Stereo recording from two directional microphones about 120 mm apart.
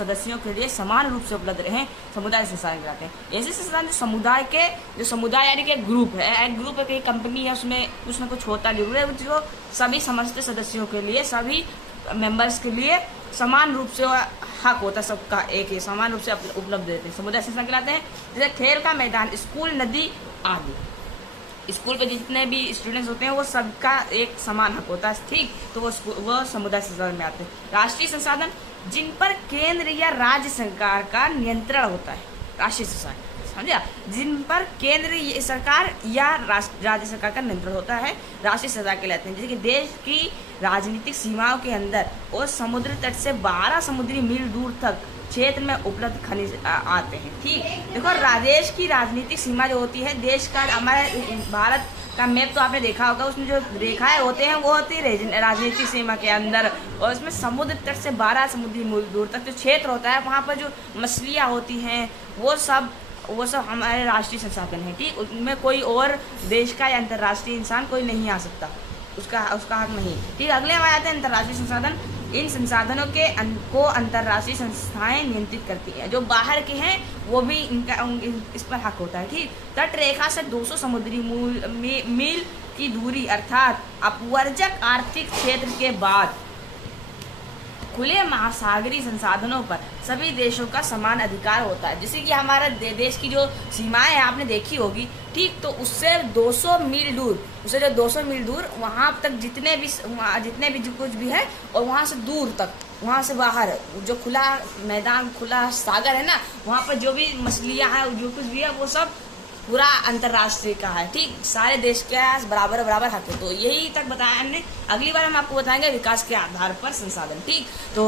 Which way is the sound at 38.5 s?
15° left (ahead or behind).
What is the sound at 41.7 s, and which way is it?
A woman's voice, 10° left (ahead or behind).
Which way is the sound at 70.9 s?
20° left (ahead or behind).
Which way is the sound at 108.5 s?
55° left (ahead or behind).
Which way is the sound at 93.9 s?
25° left (ahead or behind).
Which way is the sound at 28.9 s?
30° left (ahead or behind).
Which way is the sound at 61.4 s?
15° left (ahead or behind).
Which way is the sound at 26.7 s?
30° left (ahead or behind).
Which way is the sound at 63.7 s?
25° left (ahead or behind).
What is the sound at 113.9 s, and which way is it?
A woman's voice, 65° left (ahead or behind).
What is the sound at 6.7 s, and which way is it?
Speech, 65° left (ahead or behind).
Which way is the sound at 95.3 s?
45° left (ahead or behind).